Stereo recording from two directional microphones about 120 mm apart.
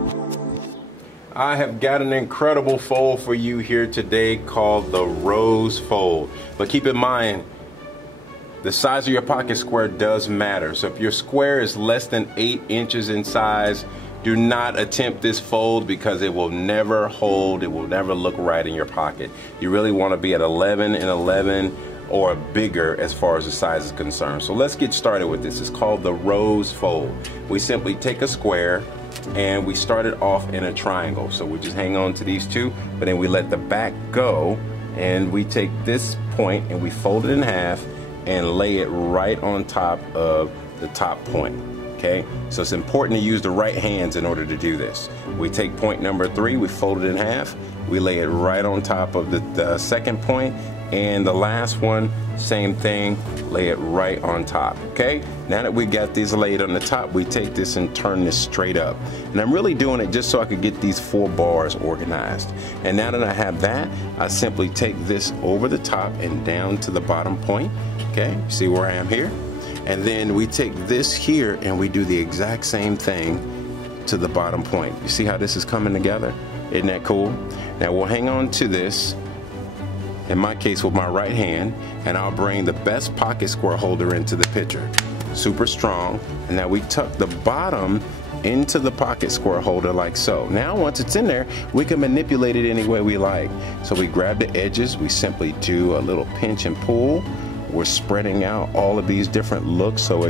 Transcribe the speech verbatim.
I have got an incredible fold for you here today called the Rose Fold. But keep in mind, the size of your pocket square does matter. So if your square is less than eight inches in size, do not attempt this fold because it will never hold. It will never look right in your pocket. You really want to be at eleven and eleven or bigger as far as the size is concerned. So let's get started with this. It's called the Rose Fold. We simply take a square and we start it off in a triangle. So we just hang on to these two, but then we let the back go and we take this point and we fold it in half and lay it right on top of the top point. Okay, so it's important to use the right hands in order to do this. We take point number three, we fold it in half, we lay it right on top of the, the second point, and the last one, same thing, lay it right on top. Okay, now that we got these laid on the top, we take this and turn this straight up. And I'm really doing it just so I could get these four bars organized. And now that I have that, I simply take this over the top and down to the bottom point. Okay, see where I am here? And then we take this here and we do the exact same thing to the bottom point. You see how this is coming together? Isn't that cool? Now we'll hang on to this, in my case with my right hand, and I'll bring the best pocket square holder into the picture. Super strong. And now we tuck the bottom into the pocket square holder like so. Now once it's in there, we can manipulate it any way we like. So we grab the edges, we simply do a little pinch and pull. We're spreading out all of these different looks so it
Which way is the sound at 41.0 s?
30° left (ahead or behind).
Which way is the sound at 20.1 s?
20° left (ahead or behind).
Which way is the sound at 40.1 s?
30° left (ahead or behind).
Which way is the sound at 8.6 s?
15° left (ahead or behind).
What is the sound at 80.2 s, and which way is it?
Speech, 40° left (ahead or behind).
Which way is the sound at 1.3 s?
10° left (ahead or behind).